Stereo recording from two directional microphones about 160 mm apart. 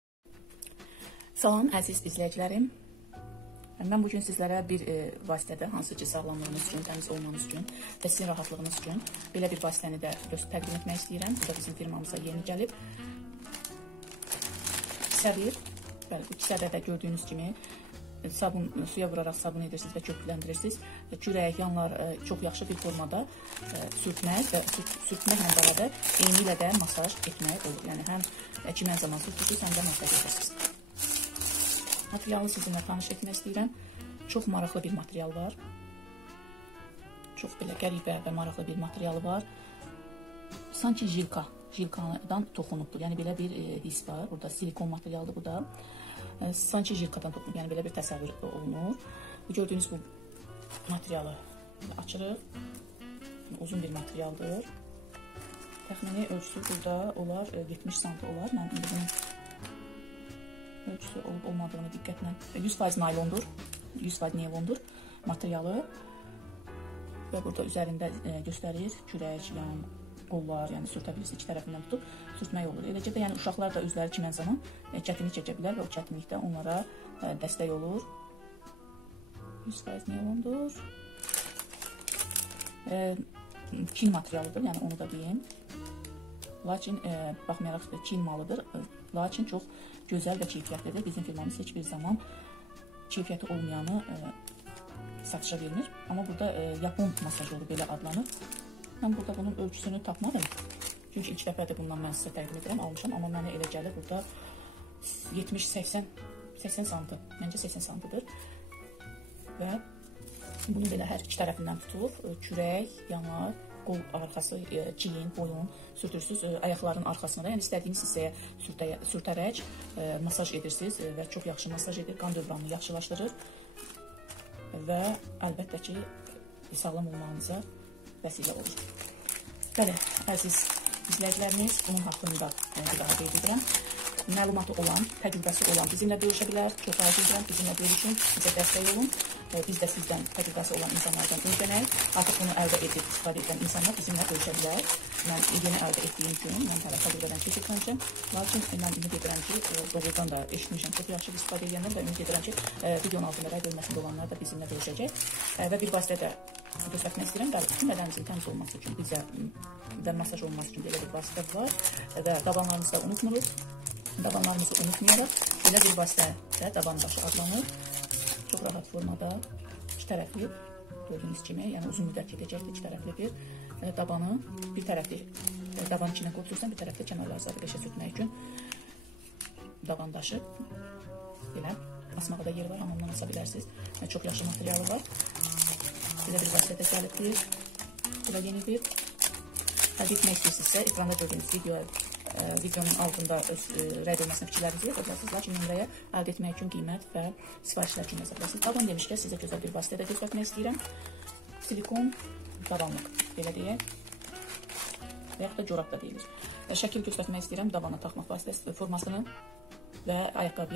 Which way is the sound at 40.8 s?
30° right (ahead or behind).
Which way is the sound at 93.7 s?
40° right (ahead or behind).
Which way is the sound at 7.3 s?
50° right (ahead or behind).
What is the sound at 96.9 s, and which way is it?
Speech, centre (ahead or behind).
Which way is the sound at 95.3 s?
40° right (ahead or behind).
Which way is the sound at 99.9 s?
35° right (ahead or behind).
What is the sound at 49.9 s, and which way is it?
Speech, 45° right (ahead or behind).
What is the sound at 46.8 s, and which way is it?
Speech, 45° right (ahead or behind).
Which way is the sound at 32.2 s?
45° right (ahead or behind).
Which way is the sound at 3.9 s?
50° right (ahead or behind).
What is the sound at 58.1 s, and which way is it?
Speech, centre (ahead or behind).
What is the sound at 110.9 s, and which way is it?
Speech, 45° right (ahead or behind).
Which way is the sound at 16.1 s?
50° right (ahead or behind).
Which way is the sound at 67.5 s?
45° right (ahead or behind).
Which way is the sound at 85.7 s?
Centre (ahead or behind).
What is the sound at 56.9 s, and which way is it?
Speech, 40° right (ahead or behind).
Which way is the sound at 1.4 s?
55° right (ahead or behind).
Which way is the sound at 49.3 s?
45° right (ahead or behind).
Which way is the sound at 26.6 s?
50° right (ahead or behind).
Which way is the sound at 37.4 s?
45° right (ahead or behind).